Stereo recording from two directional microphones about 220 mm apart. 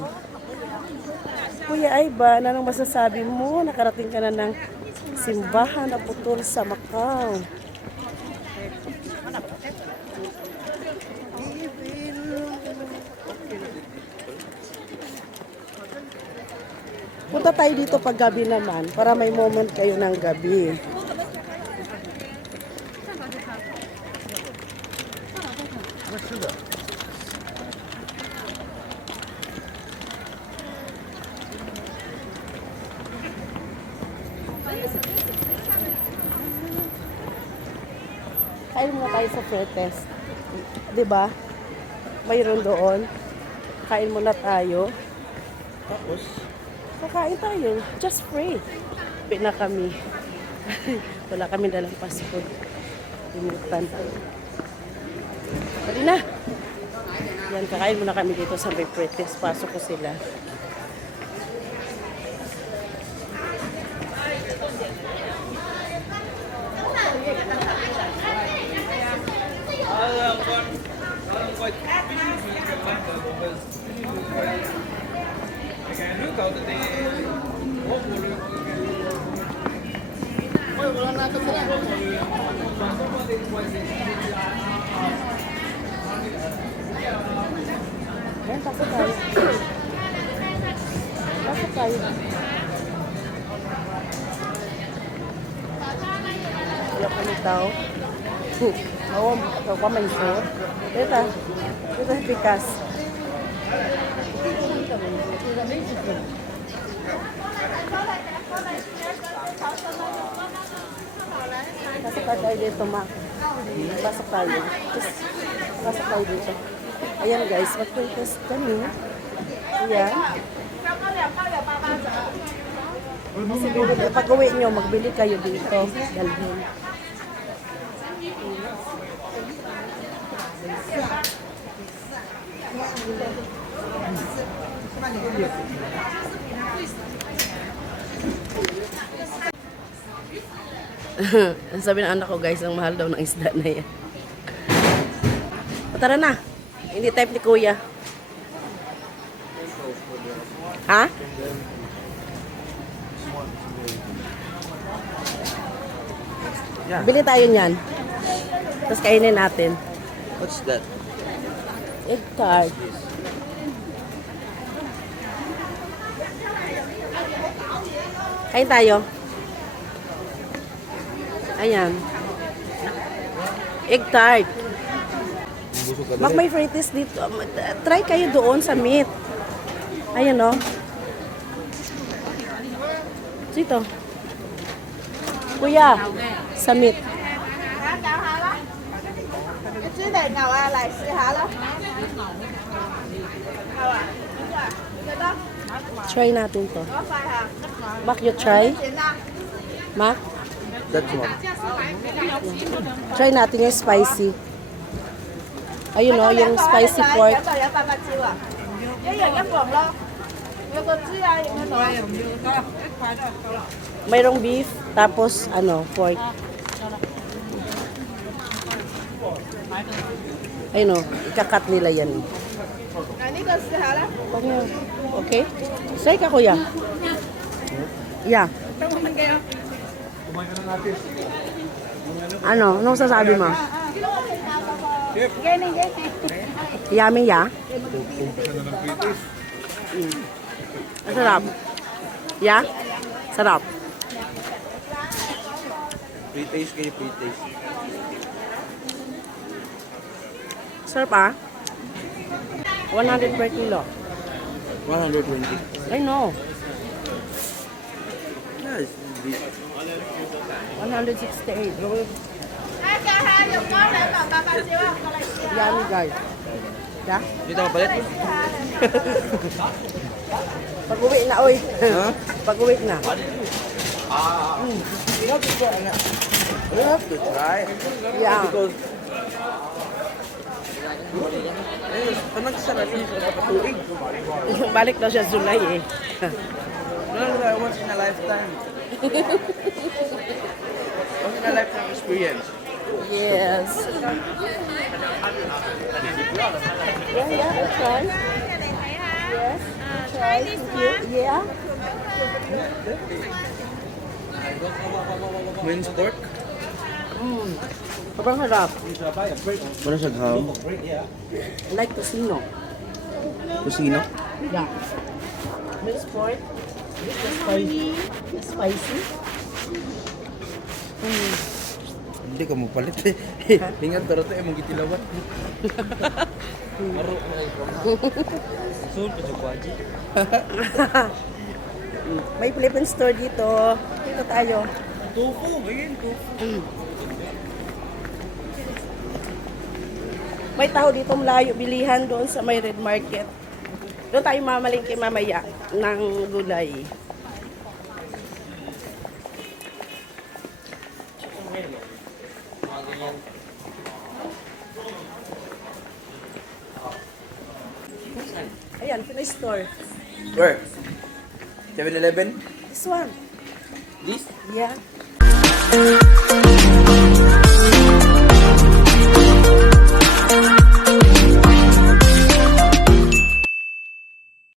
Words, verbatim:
Kuya Ivan, anong masasabi mo? Nakarating ka na ng simbahan na putol sa Macau. Punta tayo dito pag gabi naman para may moment kayo ng gabi. Kain muna tayo sa Fretes. Diba? Mayroon doon. Kain muna tayo. Tapos, kakain tayo. Just free. Pina kami. Wala kami dalang passport. Limutan. Dali na. Yan, kakain muna kami dito sa may Fretes. Pasok ko sila. Ayan, pasok tayo. Pasok tayo. Wala kami tao. Oo, ito pa may short. Dito, dito yung pikas. Pasok tayo dito, ma. Pasok tayo. Just, pasok tayo dito. Ayan guys, mag-test kami. Ayan. Kasi pag-uwi nyo, magbili kayo dito. Dalhin. Ang sabi ng anak ko guys, ang mahal daw ng isda na yan. Tara na. Hindi type ni Kuya. Ha? Bili tayo niyan. Tapos kainin natin. What's that? Egg tart. Kain tayo. Ayan. Egg tart. Mag may frites dito. Try kayo doon sa meat. Ayan o. Dito. Kuya, sa meat. Try natin to. Mac, you try? Mac? That's one. Try natin yung spicy. Ayun o, yung spicy pork. Mayroong beef, tapos ano, pork. Ayun o, ikakat nila yan. Okay? Say ka, kuya. Yeah. Ano? Anong sasabi mo? Yummy, ya? Mm. Sarap. Ya? Sarap. Pre-taste kayo, pre-taste. Sarap ah. one hundred per kilo. one hundred twenty. I know. Yes. one hundred sixty-eight. Yummy guys. Ya? Dito ka palit? Pag-uwi na, oy. Huh? Pag-uwi na. Ah. Mm. You have to try. You have to try. Yeah. Because pag nagsarap siya sa kapatuig. Balik daw siya Zulay eh. Once in a lifetime. Once in a lifetime experience. Yes. Yeah, yeah, I try. Yes, I try. Thank you. Yeah. Wings pork? Mm. Sobrang harap. Parang siya ham. I like tocino. Tocino? Yeah. Mixed pork. This is spicy. Spicy. Mm. Hindi ka mo palit eh. Hingan taro to eh, mong gitilawan. Maro na ikaw. Soon pa siya kwaji. May Philippine store dito. Dito tayo. Tofu, ngayon tofu. Mm. May tao dito malayo bilihan doon sa may Red Market. Doon tayo mamalingki mamaya ng gulay. Ayan, Pinoy store. Where? seven eleven? This one. This? Yeah.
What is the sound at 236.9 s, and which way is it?
Speech, 10° right (ahead or behind).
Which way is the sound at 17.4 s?
15° left (ahead or behind).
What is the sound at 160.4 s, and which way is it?
Speech, 25° right (ahead or behind).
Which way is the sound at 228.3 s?
15° right (ahead or behind).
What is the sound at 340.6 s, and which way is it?
A woman's voice, 10° left (ahead or behind).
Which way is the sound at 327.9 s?
15° left (ahead or behind).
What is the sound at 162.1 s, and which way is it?
Speech, 20° left (ahead or behind).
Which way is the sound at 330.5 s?
10° left (ahead or behind).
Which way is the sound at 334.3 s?
10° right (ahead or behind).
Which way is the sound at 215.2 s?
20° right (ahead or behind).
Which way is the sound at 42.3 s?
15° left (ahead or behind).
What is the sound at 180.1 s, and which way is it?
A woman's voice, 5° left (ahead or behind).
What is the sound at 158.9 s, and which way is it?
Speech, 5° left (ahead or behind).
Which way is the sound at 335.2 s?
55° right (ahead or behind).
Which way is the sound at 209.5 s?
25° right (ahead or behind).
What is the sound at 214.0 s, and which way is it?
A woman's voice, centre (ahead or behind).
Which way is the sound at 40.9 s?
15° left (ahead or behind).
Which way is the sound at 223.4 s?
40° right (ahead or behind).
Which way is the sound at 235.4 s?
10° left (ahead or behind).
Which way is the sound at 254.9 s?
25° left (ahead or behind).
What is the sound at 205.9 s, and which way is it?
Speech, 25° right (ahead or behind).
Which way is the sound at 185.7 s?
Centre (ahead or behind).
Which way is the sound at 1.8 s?
10° left (ahead or behind).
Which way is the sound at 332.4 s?
15° left (ahead or behind).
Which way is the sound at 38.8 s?
20° left (ahead or behind).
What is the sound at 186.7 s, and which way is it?
A woman's voice, 20° right (ahead or behind).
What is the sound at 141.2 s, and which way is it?
A woman's voice, centre (ahead or behind).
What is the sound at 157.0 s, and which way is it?
Speech, 15° left (ahead or behind).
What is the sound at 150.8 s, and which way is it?
Speech, 5° right (ahead or behind).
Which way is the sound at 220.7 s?
25° right (ahead or behind).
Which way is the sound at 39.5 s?
15° left (ahead or behind).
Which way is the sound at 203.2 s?
15° right (ahead or behind).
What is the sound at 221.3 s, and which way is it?
A woman's voice, 10° right (ahead or behind).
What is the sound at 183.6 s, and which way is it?
Speech, centre (ahead or behind).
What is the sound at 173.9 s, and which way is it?
A woman's voice, 5° left (ahead or behind).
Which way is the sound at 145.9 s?
Centre (ahead or behind).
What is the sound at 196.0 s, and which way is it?
Speech, 25° right (ahead or behind).